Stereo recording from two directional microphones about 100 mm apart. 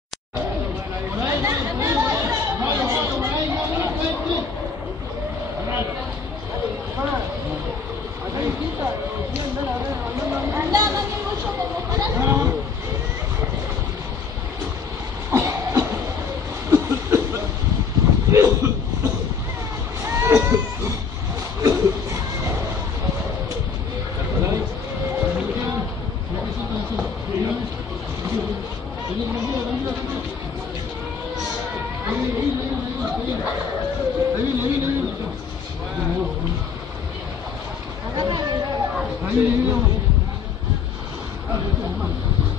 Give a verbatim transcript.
Ahí, ahí, ahí.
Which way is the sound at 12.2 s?
25° right (ahead or behind).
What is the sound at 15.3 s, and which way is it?
Train, 30° right (ahead or behind).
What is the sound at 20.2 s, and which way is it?
Cat, 30° right (ahead or behind).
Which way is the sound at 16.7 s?
30° right (ahead or behind).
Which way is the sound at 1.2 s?
25° right (ahead or behind).